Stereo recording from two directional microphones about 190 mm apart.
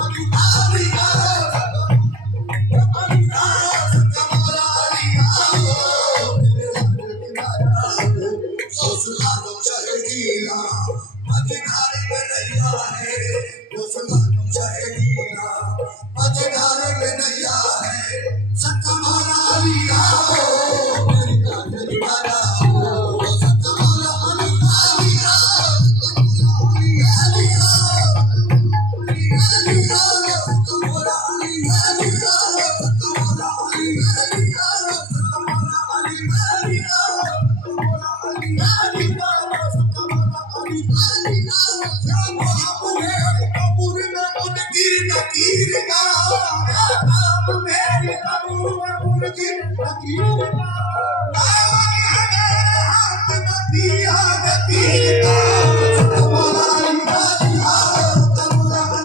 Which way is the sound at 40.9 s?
50° left (ahead or behind).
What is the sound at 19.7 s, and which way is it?
Music, 50° left (ahead or behind).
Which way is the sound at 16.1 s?
50° left (ahead or behind).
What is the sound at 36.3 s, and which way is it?
Music, 50° left (ahead or behind).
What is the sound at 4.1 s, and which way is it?
Music, 50° left (ahead or behind).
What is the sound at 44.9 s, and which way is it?
Music, 50° left (ahead or behind).